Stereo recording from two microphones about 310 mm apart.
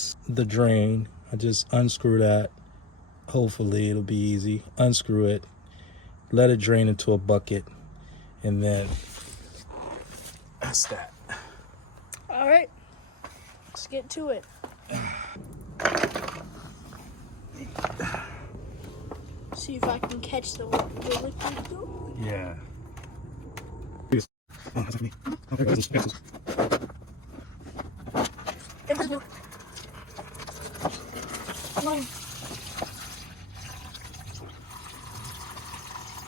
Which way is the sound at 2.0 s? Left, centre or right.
Left.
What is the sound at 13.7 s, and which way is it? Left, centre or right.
Speech, centre.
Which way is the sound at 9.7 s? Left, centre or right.
Right.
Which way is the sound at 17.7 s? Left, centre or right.
Centre.